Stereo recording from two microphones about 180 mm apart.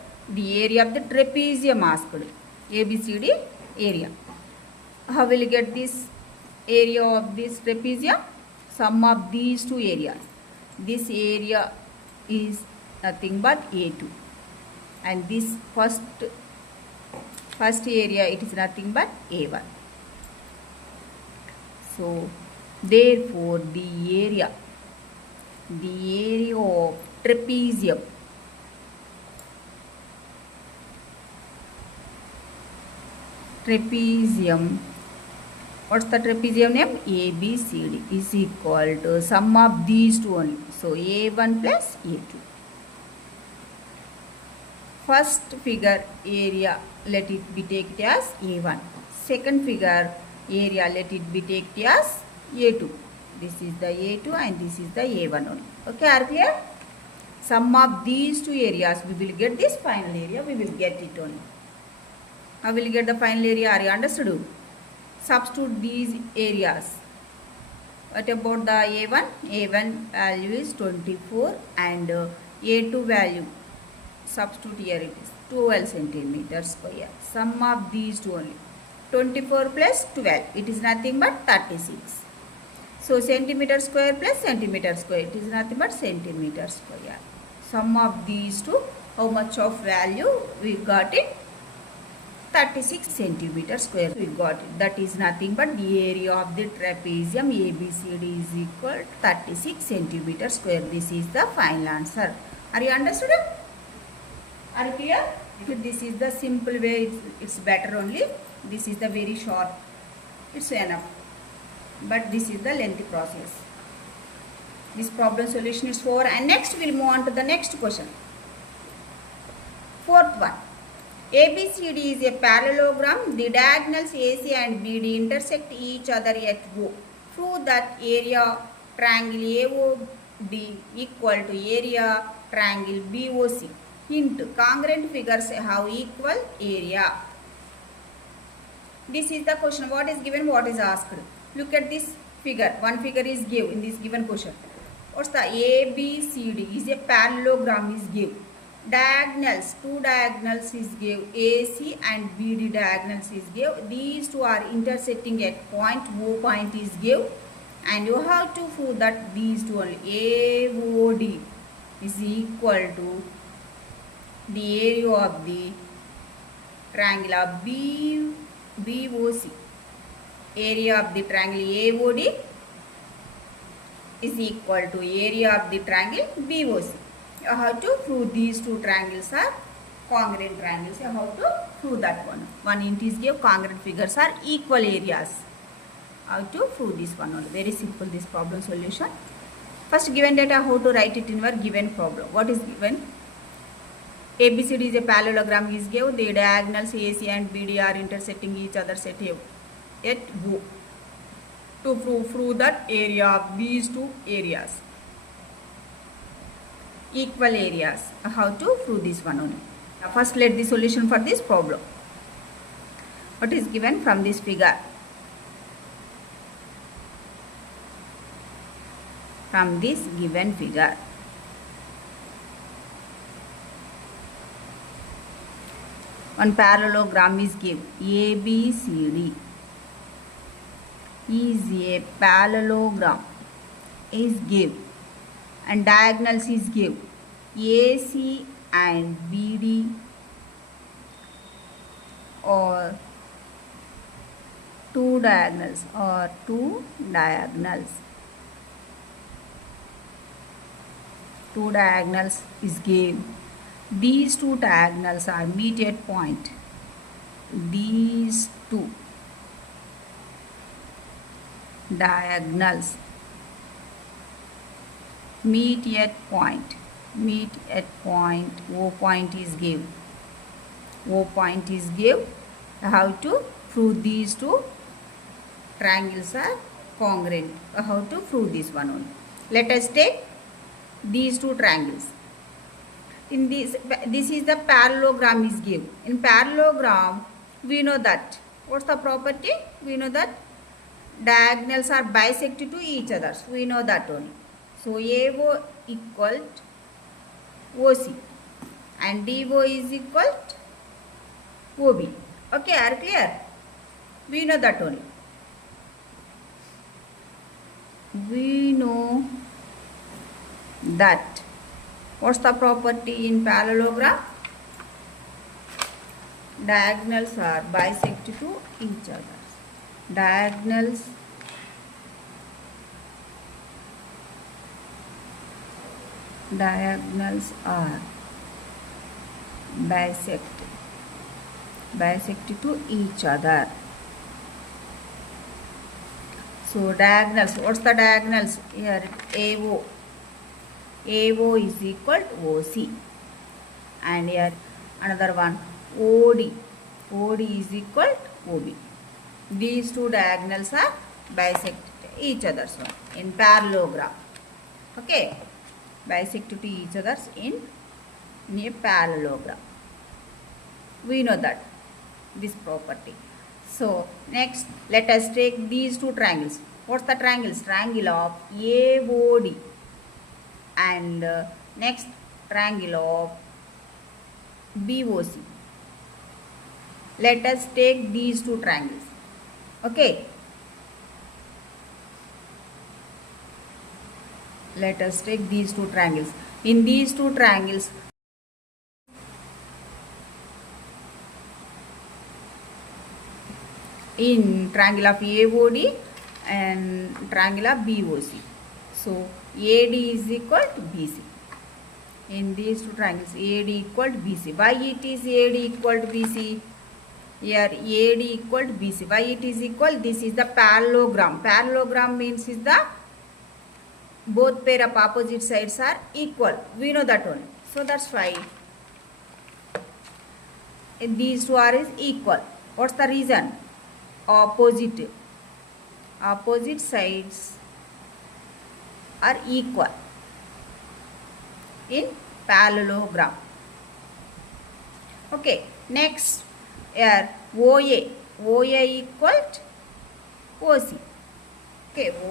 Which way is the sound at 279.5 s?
65° left (ahead or behind).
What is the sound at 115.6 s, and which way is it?
Speech, 60° left (ahead or behind).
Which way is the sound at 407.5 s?
65° left (ahead or behind).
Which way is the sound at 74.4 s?
60° left (ahead or behind).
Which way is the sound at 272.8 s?
65° left (ahead or behind).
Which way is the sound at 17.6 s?
55° left (ahead or behind).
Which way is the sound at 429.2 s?
55° left (ahead or behind).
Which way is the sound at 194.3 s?
70° left (ahead or behind).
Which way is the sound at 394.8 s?
60° left (ahead or behind).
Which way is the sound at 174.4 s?
65° left (ahead or behind).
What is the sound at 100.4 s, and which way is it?
Speech, 60° left (ahead or behind).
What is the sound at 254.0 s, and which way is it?
A woman's voice, 70° left (ahead or behind).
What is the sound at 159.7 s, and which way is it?
A woman's voice, 60° left (ahead or behind).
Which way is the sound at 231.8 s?
75° left (ahead or behind).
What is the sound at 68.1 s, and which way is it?
A woman's voice, 60° left (ahead or behind).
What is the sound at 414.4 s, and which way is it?
A woman's voice, 60° left (ahead or behind).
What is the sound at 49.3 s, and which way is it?
A woman's voice, 55° left (ahead or behind).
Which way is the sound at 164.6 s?
60° left (ahead or behind).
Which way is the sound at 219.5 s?
65° left (ahead or behind).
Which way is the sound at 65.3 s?
60° left (ahead or behind).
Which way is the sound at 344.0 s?
60° left (ahead or behind).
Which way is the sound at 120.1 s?
60° left (ahead or behind).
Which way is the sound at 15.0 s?
50° left (ahead or behind).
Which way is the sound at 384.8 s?
55° left (ahead or behind).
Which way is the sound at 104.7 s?
70° left (ahead or behind).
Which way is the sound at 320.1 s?
55° left (ahead or behind).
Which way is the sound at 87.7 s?
60° left (ahead or behind).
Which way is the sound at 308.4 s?
65° left (ahead or behind).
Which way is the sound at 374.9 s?
55° left (ahead or behind).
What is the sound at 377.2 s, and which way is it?
A woman's voice, 55° left (ahead or behind).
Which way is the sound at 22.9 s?
60° left (ahead or behind).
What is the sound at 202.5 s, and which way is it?
A woman's voice, 70° left (ahead or behind).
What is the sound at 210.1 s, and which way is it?
A woman's voice, 70° left (ahead or behind).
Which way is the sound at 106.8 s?
65° left (ahead or behind).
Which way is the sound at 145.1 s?
60° left (ahead or behind).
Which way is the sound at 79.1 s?
60° left (ahead or behind).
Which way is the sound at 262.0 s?
75° left (ahead or behind).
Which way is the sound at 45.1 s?
55° left (ahead or behind).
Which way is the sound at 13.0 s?
55° left (ahead or behind).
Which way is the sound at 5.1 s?
55° left (ahead or behind).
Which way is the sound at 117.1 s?
60° left (ahead or behind).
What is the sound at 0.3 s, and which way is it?
A woman's voice, 60° left (ahead or behind).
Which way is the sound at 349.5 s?
55° left (ahead or behind).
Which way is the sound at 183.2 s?
70° left (ahead or behind).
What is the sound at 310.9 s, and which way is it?
Speech, 65° left (ahead or behind).